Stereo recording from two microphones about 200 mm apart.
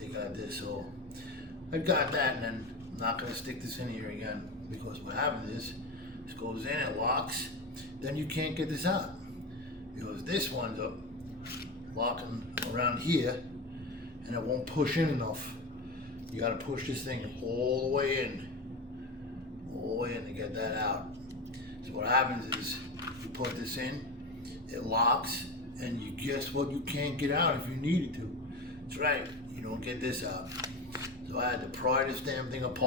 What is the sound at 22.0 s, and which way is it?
A man's voice, 50° right (ahead or behind).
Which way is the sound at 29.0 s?
50° right (ahead or behind).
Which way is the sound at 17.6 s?
45° right (ahead or behind).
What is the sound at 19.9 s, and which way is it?
A man's voice, 50° right (ahead or behind).